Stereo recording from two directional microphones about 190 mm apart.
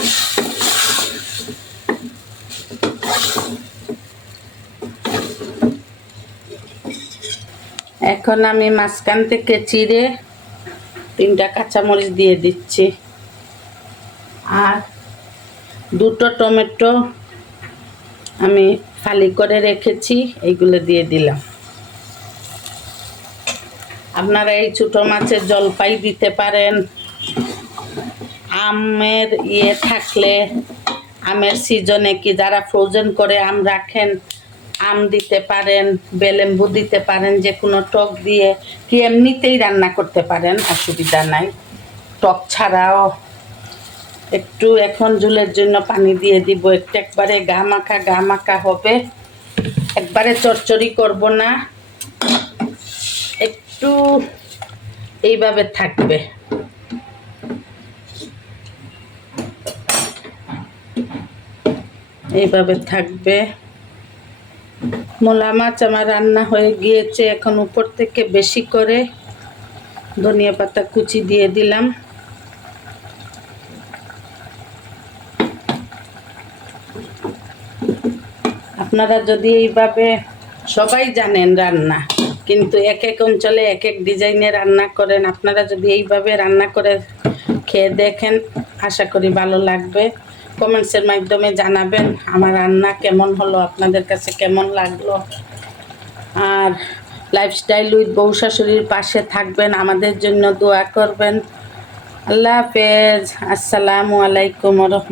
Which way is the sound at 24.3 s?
40° left (ahead or behind).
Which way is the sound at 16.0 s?
30° left (ahead or behind).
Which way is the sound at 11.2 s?
30° left (ahead or behind).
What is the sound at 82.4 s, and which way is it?
Speech, 50° left (ahead or behind).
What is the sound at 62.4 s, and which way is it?
Speech, 50° left (ahead or behind).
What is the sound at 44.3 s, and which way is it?
Speech, 35° left (ahead or behind).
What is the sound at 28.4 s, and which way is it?
Speech, 30° left (ahead or behind).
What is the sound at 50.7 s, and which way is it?
Speech, 40° left (ahead or behind).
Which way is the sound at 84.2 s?
55° left (ahead or behind).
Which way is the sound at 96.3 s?
30° left (ahead or behind).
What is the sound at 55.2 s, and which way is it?
Speech, 60° left (ahead or behind).